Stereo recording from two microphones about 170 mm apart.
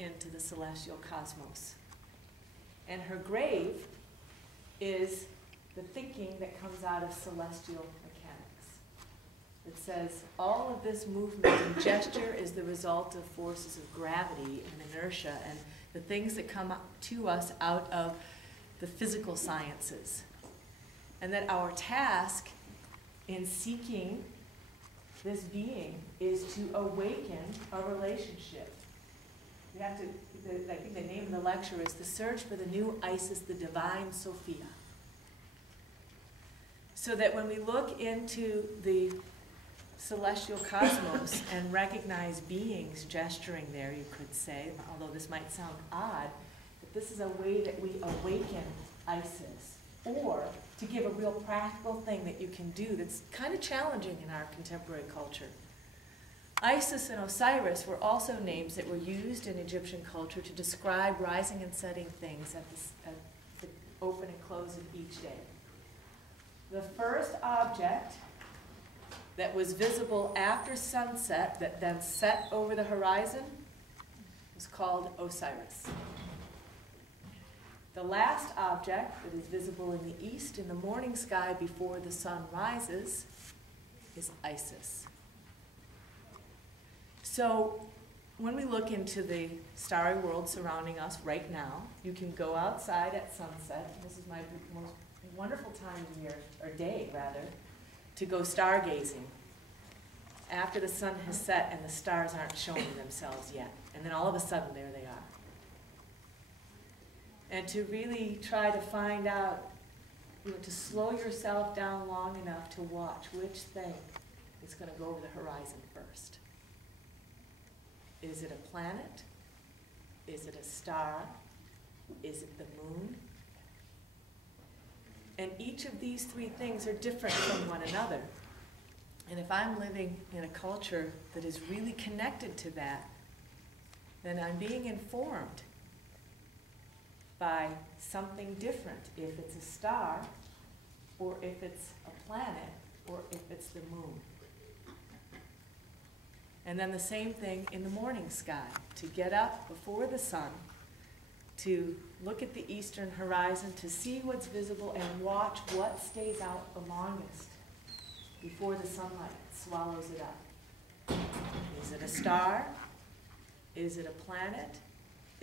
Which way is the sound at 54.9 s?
15° right (ahead or behind).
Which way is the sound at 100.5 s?
Centre (ahead or behind).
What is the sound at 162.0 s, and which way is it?
Speech, centre (ahead or behind).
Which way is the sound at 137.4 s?
5° right (ahead or behind).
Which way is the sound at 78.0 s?
Centre (ahead or behind).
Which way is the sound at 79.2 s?
20° right (ahead or behind).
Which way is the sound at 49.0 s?
Centre (ahead or behind).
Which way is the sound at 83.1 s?
Centre (ahead or behind).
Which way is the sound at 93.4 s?
15° right (ahead or behind).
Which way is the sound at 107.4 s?
Centre (ahead or behind).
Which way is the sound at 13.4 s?
25° right (ahead or behind).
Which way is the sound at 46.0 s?
15° right (ahead or behind).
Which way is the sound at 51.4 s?
Centre (ahead or behind).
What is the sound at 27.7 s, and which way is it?
A woman's voice, 15° right (ahead or behind).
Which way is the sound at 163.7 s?
Centre (ahead or behind).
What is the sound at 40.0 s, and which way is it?
A woman's voice, centre (ahead or behind).